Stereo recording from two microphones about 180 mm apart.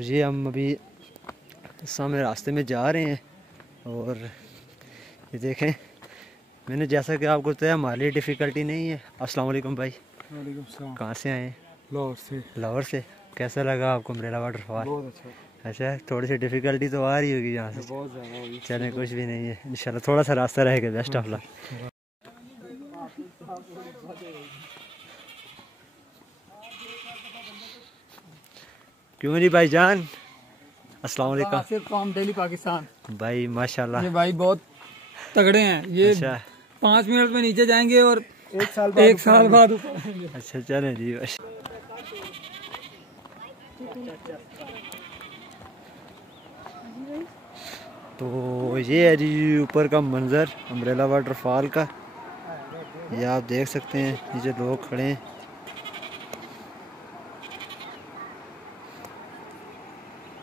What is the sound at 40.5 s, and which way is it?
Speech, 5° left (ahead or behind).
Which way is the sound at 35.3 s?
60° right (ahead or behind).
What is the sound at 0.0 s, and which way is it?
Speech, 5° right (ahead or behind).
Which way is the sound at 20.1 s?
10° left (ahead or behind).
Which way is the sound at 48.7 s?
5° right (ahead or behind).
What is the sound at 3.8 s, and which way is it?
Speech, 15° right (ahead or behind).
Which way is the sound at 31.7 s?
15° left (ahead or behind).